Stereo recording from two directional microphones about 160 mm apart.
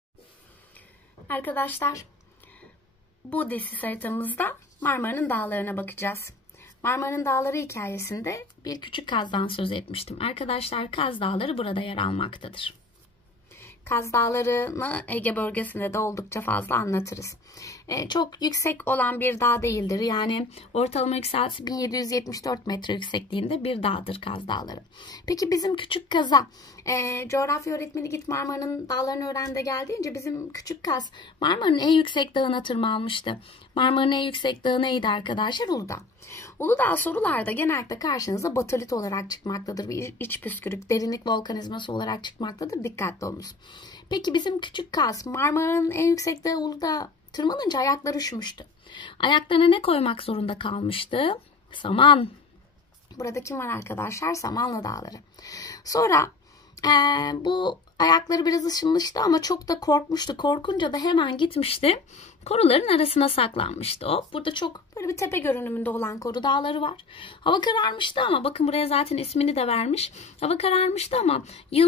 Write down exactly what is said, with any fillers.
Arkadaşlar, bu dizsiz haritamızda Marmara'nın dağlarına bakacağız. Marmara'nın dağları hikayesinde bir küçük Kaz'dan söz etmiştim. Arkadaşlar, Kaz Dağları burada yer almaktadır. Kaz Dağları'nı Ege bölgesinde de oldukça fazla anlatırız. Ee, çok yüksek olan bir dağ değildir. Yani ortalama yükseltisi bin yedi yüz yetmiş dört metre yüksekliğinde bir dağdır Kaz Dağları. Peki bizim küçük Kaz'a e, coğrafya öğretmeni git Marmara'nın dağlarını öğren de gel deyince bizim küçük Kaz Marmara'nın en yüksek dağına tırmanmıştı. Marmara'nın en yüksek dağı neydi arkadaşlar? Uludağ. Uludağ sorularda genellikle karşınıza batolit olarak çıkmaktadır. Bir iç püskürük, derinlik volkanizması olarak çıkmaktadır. Dikkatli olunuz. Peki bizim küçük Kaz Marmara'nın en yüksek dağı Uludağ tırmanınca ayakları üşümüştü. Ayaklarına ne koymak zorunda kalmıştı? Saman. Burada kim var arkadaşlar? Samanlı Dağları. Sonra e, bu ayakları biraz ışınmıştı ama çok da korkmuştu. Korkunca da hemen gitmişti. Koruların arasına saklanmıştı o. Burada çok böyle bir tepe görünümünde olan koru dağları var. Hava kararmıştı ama bakın buraya zaten ismini de vermiş. Hava kararmıştı ama yıl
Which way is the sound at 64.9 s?
20° left (ahead or behind).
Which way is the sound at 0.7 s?
10° left (ahead or behind).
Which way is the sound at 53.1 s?
20° left (ahead or behind).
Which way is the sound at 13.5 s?
15° left (ahead or behind).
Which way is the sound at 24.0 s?
35° left (ahead or behind).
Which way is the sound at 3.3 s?
10° left (ahead or behind).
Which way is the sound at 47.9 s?
20° left (ahead or behind).